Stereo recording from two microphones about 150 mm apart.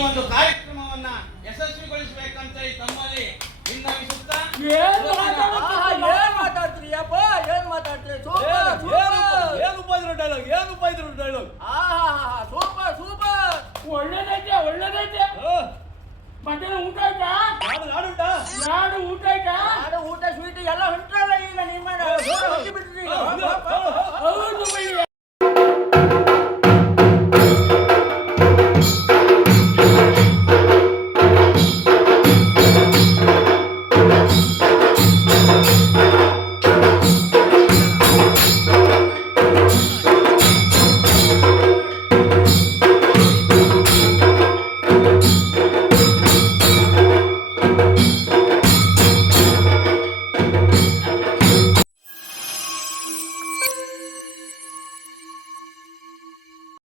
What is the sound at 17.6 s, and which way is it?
Speech, centre (ahead or behind).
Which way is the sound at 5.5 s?
15° left (ahead or behind).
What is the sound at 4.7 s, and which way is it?
Speech, 15° left (ahead or behind).